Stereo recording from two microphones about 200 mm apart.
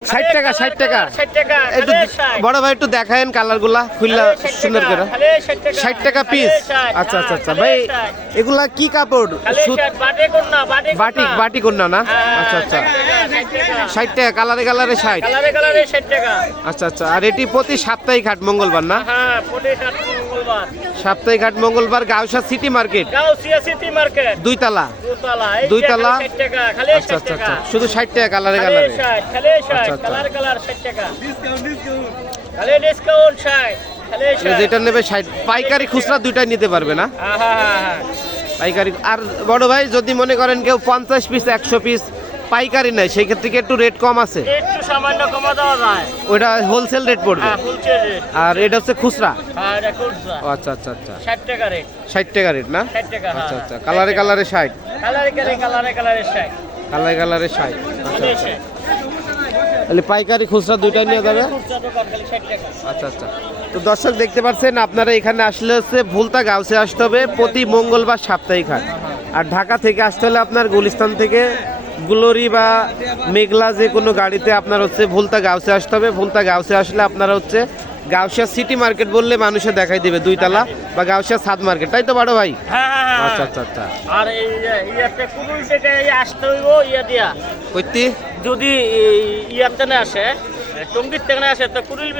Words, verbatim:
ষাট টাকা ষাট টাকা ষাট টাকা একটু বড় ভাই একটু দেখায়েন কালারগুলা খুললা সুন্দর করে ষাট টাকা পিস আচ্ছা আচ্ছা আচ্ছা ভাই এগুলা কি কাপড় বাটিক বাটিক ওন্না না আচ্ছা আচ্ছা ষাট টাকা কালারে কালারে ষাট আচ্ছা আচ্ছা আর এটি প্রতি সাপ্তাহিক হাট মঙ্গলবার না সাপ্তাহিক হাট মঙ্গলবার গাউসা সিটি মার্কেট দুই তালা দুই তালা আচ্ছা আচ্ছা আচ্ছা শুধু ষাট টাকা কালারে কালারে যেটা নেবে ষাট পাইকারি খুচরা দুইটাই নিতে পারবে না পাইকারি আর বড় ভাই যদি মনে করেন কেউ পঞ্চাশ পিস একশো পিস পাইকারি নাই সেই ক্ষেত্রে কি একটু রেট কম আছে একটু সামান্য কমা দেওয়া যায় ওটা হোলসেল রেট পড়বে আর এটা হচ্ছে খুচরা হ্যাঁ এটা খুচরা আচ্ছা আচ্ছা আচ্ছা ষাট টাকা রেট ষাট টাকা রেট না ষাট টাকা আচ্ছা আচ্ছা কালারে কালারে ষাট কালারে কালারে কালারে কালারে ষাট কালারে কালারে ষাট আচ্ছা তাহলে পাইকারি খুচরা দুইটাই নিয়ে যাবে আচ্ছা আচ্ছা তো দর্শক দেখতে পাচ্ছেন আপনারা এখানে আসলে হচ্ছে ভুলতা গাউসে আসতে হবে প্রতি মঙ্গলবার সাপ্তাহিক হাট আর ঢাকা থেকে আসতে হলে আপনার গুলিস্তান থেকে গ্লোরি বা মেঘলা যে কোনো গাড়িতে আপনার হচ্ছে ভুলতা গাউসে আসতে হবে ভুলতা গাউসে আসলে আপনারা হচ্ছে গাউসিয়া সিটি মার্কেট বললে মানুষে দেখাই দেবে দুইতলা বা গাউসিয়া সাত মার্কেট তাই তো বড় ভাই আচ্ছা আচ্ছা আচ্ছা আর এই ইয়াতে কুড়ুল থেকে আসতে হইব ইয়া দিয়া কইতে যদি ইয়াতে না আসে টঙ্গির থেকে না আসে তো কুড়ুল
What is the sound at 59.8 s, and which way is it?
A man's voice, 15° left (ahead or behind).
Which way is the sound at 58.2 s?
35° right (ahead or behind).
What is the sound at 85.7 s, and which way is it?
A man's voice, 10° left (ahead or behind).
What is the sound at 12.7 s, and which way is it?
Speech, 60° left (ahead or behind).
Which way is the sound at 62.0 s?
30° right (ahead or behind).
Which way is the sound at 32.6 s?
Centre (ahead or behind).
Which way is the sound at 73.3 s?
10° left (ahead or behind).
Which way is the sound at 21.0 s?
5° left (ahead or behind).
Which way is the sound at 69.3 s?
10° left (ahead or behind).